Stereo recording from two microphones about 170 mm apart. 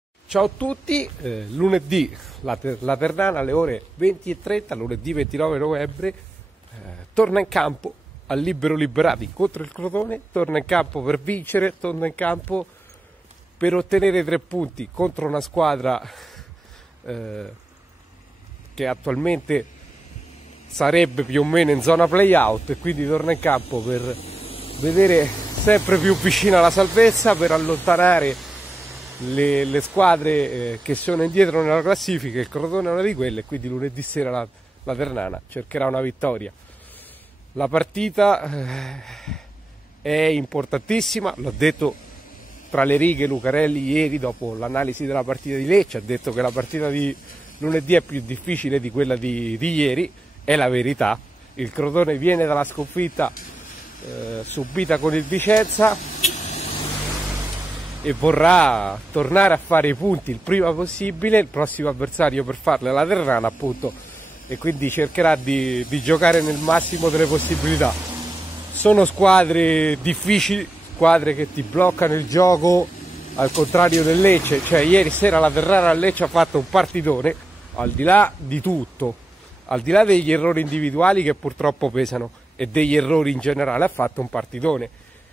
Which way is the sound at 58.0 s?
5° left (ahead or behind).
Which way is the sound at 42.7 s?
10° left (ahead or behind).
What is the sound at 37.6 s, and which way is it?
Speech, 5° left (ahead or behind).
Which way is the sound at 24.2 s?
35° left (ahead or behind).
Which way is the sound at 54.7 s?
5° left (ahead or behind).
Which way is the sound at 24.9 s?
10° left (ahead or behind).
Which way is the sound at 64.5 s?
15° left (ahead or behind).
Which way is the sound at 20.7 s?
Centre (ahead or behind).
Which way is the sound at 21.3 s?
Centre (ahead or behind).